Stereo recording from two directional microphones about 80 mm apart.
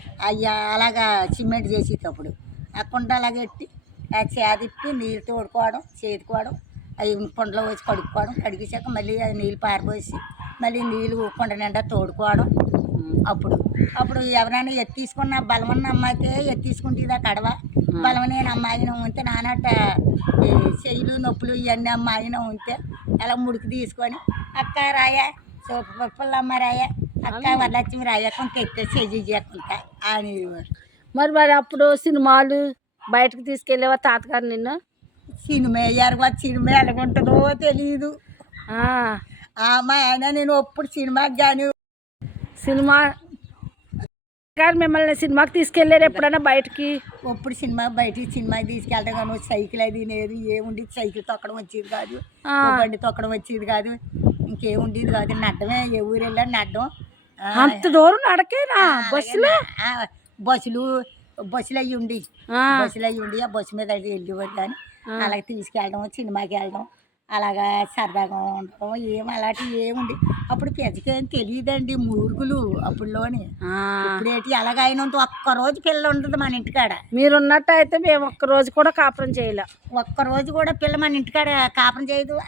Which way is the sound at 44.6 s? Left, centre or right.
Centre.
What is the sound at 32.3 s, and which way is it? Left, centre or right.
Speech, right.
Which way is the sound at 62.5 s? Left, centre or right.
Centre.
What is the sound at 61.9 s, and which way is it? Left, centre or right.
A woman's voice, right.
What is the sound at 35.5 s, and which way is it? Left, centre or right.
Speech, right.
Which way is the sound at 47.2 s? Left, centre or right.
Right.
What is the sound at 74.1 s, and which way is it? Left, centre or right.
A woman's voice, right.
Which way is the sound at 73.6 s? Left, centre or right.
Right.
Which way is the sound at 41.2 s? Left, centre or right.
Right.